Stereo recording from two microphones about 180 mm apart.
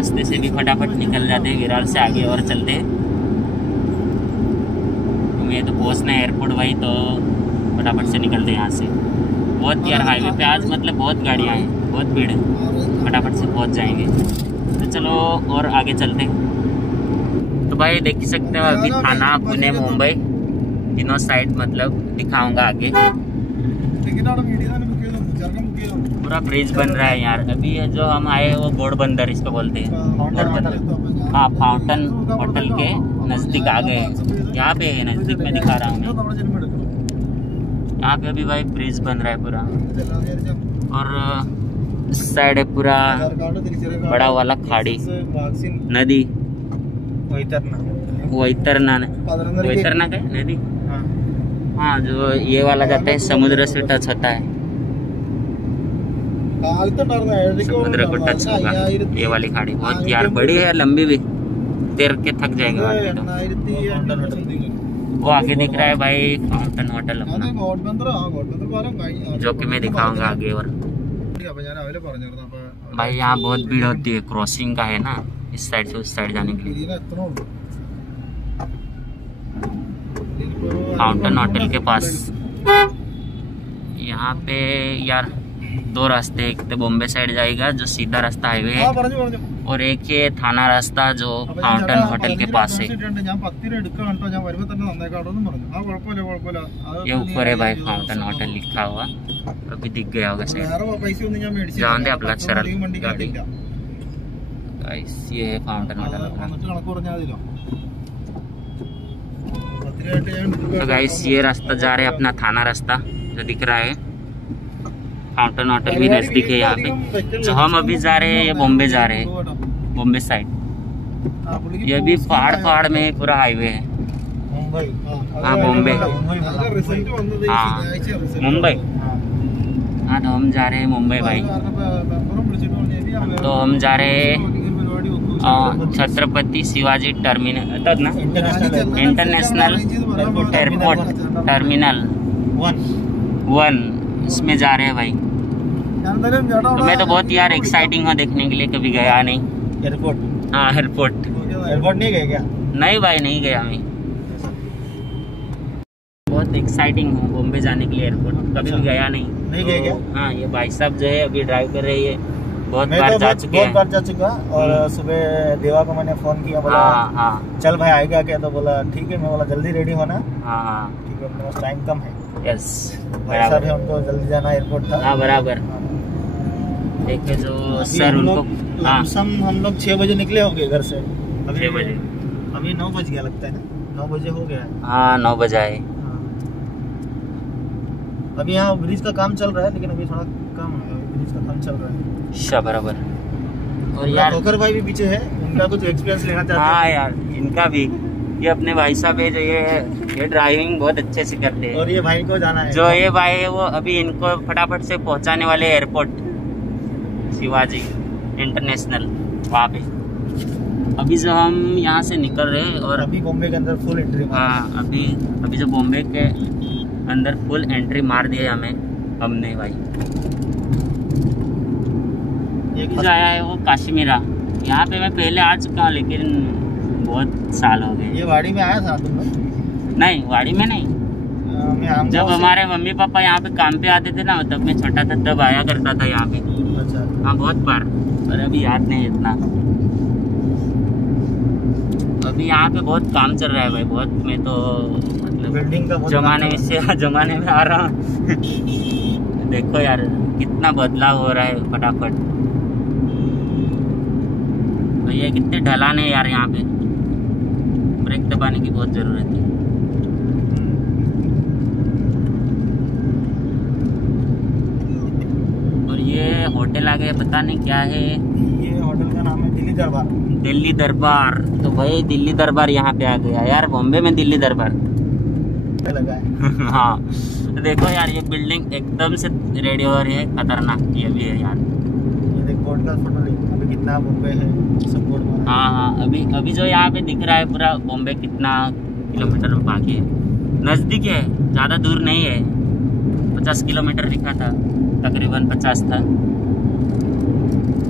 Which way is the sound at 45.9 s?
30° left (ahead or behind).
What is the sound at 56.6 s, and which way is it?
Speech, 40° left (ahead or behind).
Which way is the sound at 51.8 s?
10° left (ahead or behind).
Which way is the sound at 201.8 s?
50° left (ahead or behind).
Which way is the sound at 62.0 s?
Centre (ahead or behind).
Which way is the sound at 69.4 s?
10° left (ahead or behind).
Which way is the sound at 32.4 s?
25° left (ahead or behind).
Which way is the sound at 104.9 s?
20° left (ahead or behind).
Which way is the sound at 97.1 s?
15° left (ahead or behind).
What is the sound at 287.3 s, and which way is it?
Speech, 5° left (ahead or behind).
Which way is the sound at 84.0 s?
10° left (ahead or behind).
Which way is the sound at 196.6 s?
10° right (ahead or behind).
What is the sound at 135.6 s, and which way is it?
Speech, 5° left (ahead or behind).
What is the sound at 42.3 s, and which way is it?
Speech, 15° left (ahead or behind).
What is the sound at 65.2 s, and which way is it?
Speech, 15° left (ahead or behind).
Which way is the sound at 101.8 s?
15° left (ahead or behind).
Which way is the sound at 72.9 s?
15° left (ahead or behind).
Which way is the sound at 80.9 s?
10° left (ahead or behind).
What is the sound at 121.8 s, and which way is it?
Speech, 15° left (ahead or behind).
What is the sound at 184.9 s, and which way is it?
Speech, 10° right (ahead or behind).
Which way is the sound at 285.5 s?
Centre (ahead or behind).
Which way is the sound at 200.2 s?
20° right (ahead or behind).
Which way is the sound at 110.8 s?
20° left (ahead or behind).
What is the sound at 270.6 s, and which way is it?
Speech, 25° left (ahead or behind).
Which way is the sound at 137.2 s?
15° right (ahead or behind).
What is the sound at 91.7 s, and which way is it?
Speech, 25° left (ahead or behind).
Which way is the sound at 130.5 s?
15° left (ahead or behind).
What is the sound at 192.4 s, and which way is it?
Speech, centre (ahead or behind).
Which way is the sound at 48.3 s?
25° left (ahead or behind).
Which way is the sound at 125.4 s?
20° left (ahead or behind).